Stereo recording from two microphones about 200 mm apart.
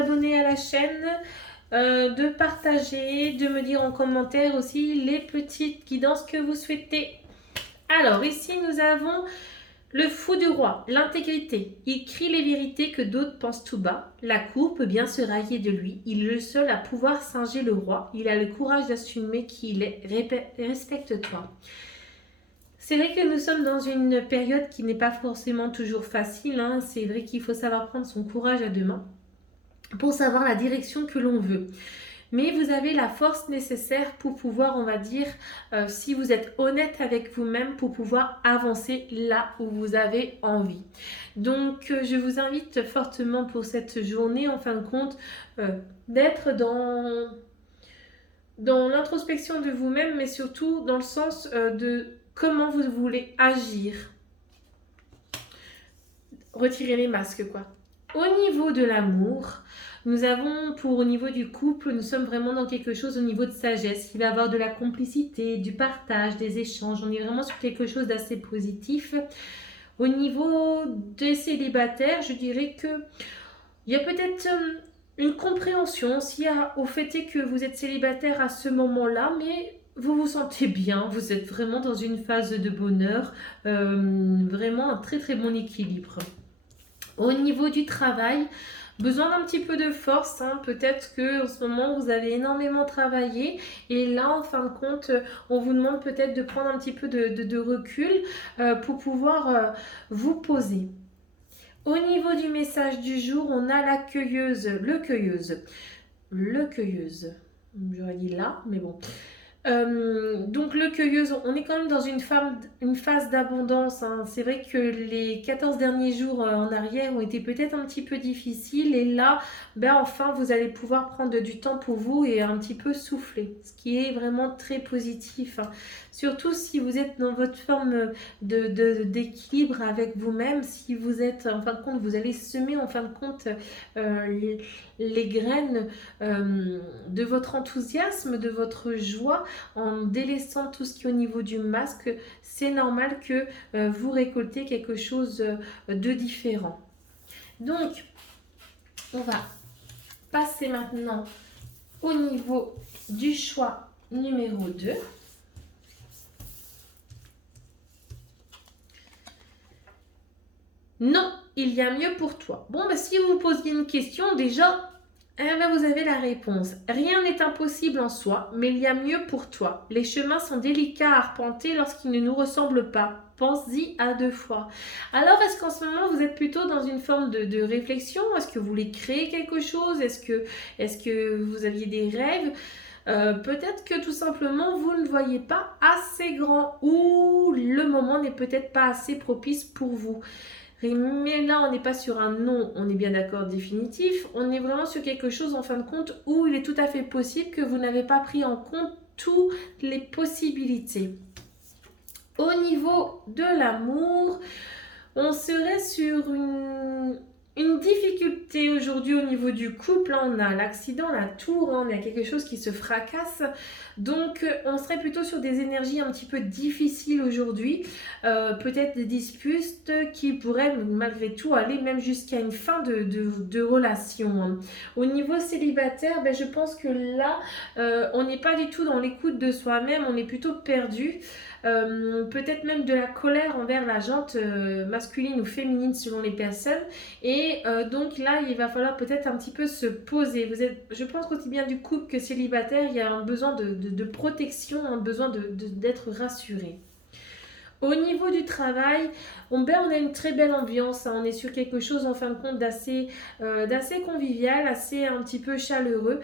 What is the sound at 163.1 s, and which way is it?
A woman's voice, 55° left (ahead or behind).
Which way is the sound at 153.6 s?
65° left (ahead or behind).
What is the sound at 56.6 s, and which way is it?
Speech, 50° left (ahead or behind).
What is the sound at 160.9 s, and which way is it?
Speech, 55° left (ahead or behind).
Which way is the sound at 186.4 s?
55° left (ahead or behind).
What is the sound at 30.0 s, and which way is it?
A woman's voice, 50° left (ahead or behind).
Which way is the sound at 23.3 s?
55° left (ahead or behind).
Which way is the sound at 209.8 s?
50° left (ahead or behind).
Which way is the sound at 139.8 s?
55° left (ahead or behind).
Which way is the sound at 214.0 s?
55° left (ahead or behind).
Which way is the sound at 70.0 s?
55° left (ahead or behind).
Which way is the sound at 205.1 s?
55° left (ahead or behind).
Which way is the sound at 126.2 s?
50° left (ahead or behind).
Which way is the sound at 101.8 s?
55° left (ahead or behind).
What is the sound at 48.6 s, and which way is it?
Speech, 50° left (ahead or behind).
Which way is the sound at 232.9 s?
50° left (ahead or behind).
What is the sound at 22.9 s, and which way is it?
Speech, 55° left (ahead or behind).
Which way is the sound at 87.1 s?
55° left (ahead or behind).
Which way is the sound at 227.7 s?
55° left (ahead or behind).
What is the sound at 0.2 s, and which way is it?
Speech, 55° left (ahead or behind).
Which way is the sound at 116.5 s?
55° left (ahead or behind).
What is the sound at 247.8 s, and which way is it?
Speech, 55° left (ahead or behind).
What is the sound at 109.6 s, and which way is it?
Speech, 55° left (ahead or behind).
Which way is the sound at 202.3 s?
55° left (ahead or behind).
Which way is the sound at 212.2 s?
55° left (ahead or behind).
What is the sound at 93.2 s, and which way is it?
Speech, 55° left (ahead or behind).